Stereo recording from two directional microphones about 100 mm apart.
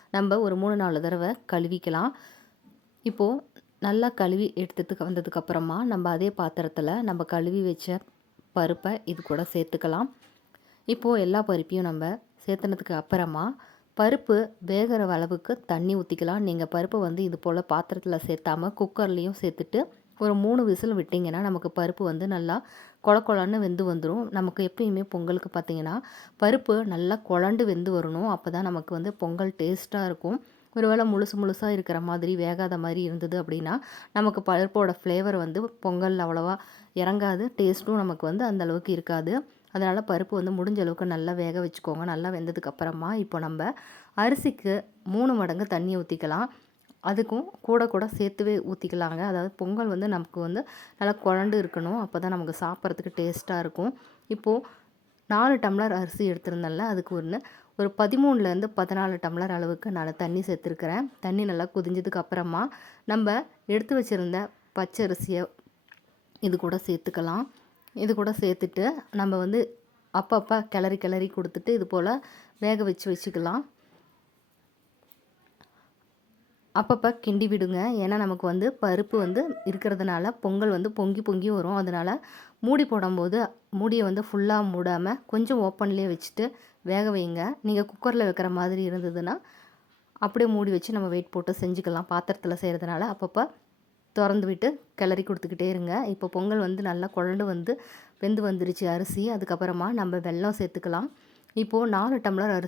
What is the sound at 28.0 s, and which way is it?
A woman's voice, 25° left (ahead or behind).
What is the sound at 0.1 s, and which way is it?
A woman's voice, 40° left (ahead or behind).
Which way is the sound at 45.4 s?
30° left (ahead or behind).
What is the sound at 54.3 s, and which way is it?
A woman's voice, 30° left (ahead or behind).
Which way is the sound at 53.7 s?
5° left (ahead or behind).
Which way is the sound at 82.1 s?
30° left (ahead or behind).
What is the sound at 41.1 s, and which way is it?
A woman's voice, 40° left (ahead or behind).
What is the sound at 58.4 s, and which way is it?
A woman's voice, 30° left (ahead or behind).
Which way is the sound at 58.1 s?
10° left (ahead or behind).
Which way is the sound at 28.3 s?
40° left (ahead or behind).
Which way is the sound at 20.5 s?
45° left (ahead or behind).